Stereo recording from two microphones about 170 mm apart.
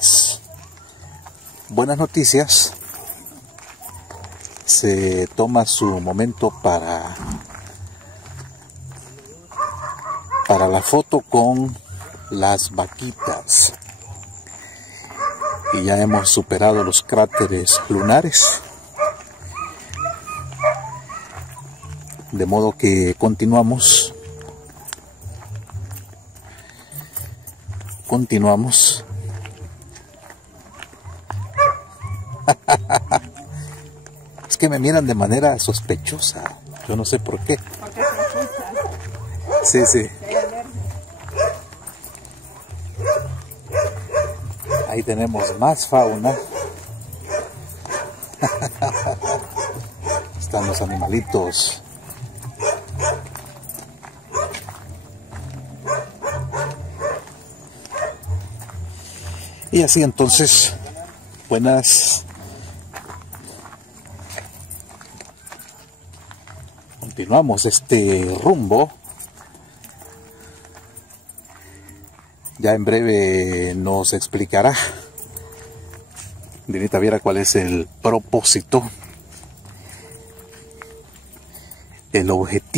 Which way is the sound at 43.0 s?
60° left (ahead or behind).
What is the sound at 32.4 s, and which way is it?
Music, 25° left (ahead or behind).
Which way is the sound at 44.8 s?
10° left (ahead or behind).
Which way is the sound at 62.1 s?
35° left (ahead or behind).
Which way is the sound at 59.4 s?
40° left (ahead or behind).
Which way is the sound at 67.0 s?
35° left (ahead or behind).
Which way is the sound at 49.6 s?
50° left (ahead or behind).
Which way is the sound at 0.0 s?
25° left (ahead or behind).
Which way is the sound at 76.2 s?
5° left (ahead or behind).